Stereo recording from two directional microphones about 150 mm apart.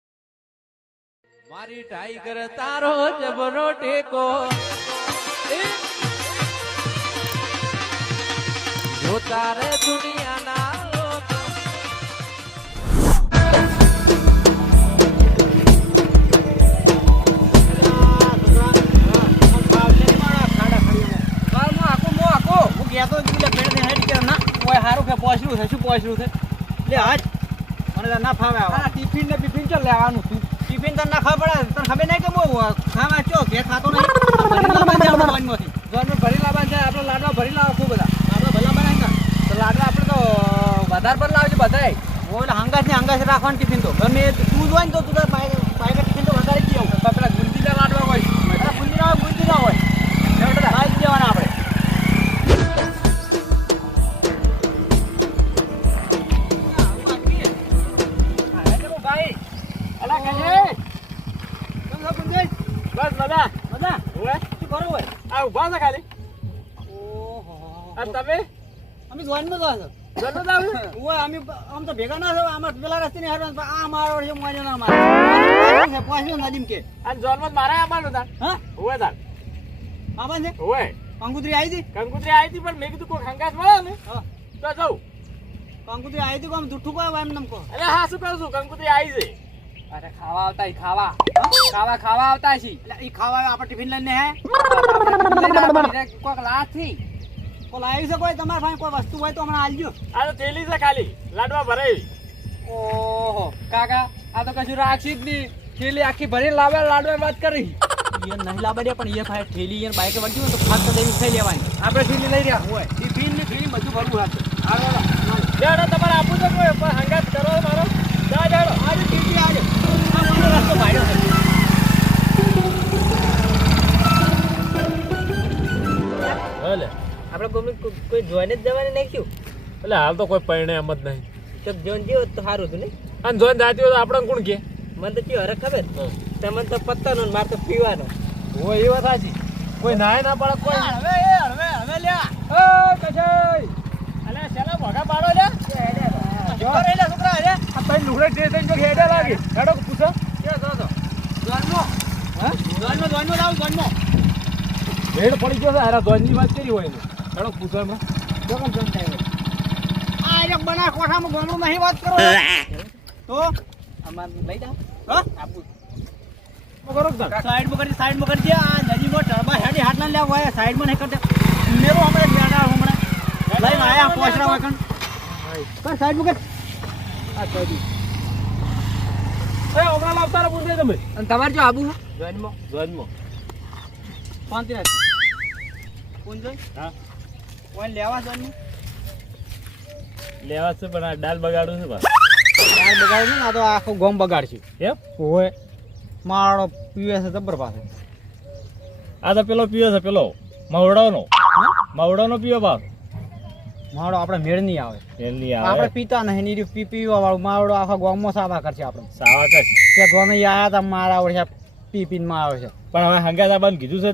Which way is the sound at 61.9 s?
20° right (ahead or behind).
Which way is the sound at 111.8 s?
15° right (ahead or behind).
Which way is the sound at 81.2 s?
20° right (ahead or behind).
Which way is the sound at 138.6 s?
20° right (ahead or behind).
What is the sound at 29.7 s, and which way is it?
Speech, 10° right (ahead or behind).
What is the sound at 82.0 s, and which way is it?
Speech, 10° left (ahead or behind).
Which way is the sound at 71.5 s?
15° right (ahead or behind).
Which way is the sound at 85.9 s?
15° right (ahead or behind).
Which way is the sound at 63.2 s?
5° left (ahead or behind).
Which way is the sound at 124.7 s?
Centre (ahead or behind).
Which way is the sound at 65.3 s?
10° left (ahead or behind).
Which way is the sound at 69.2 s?
20° right (ahead or behind).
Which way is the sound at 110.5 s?
30° left (ahead or behind).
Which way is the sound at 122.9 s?
15° left (ahead or behind).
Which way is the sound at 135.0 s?
10° right (ahead or behind).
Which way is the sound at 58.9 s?
15° right (ahead or behind).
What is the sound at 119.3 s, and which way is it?
Vehicle, 20° right (ahead or behind).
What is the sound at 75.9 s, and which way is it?
Speech, 20° right (ahead or behind).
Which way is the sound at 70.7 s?
20° right (ahead or behind).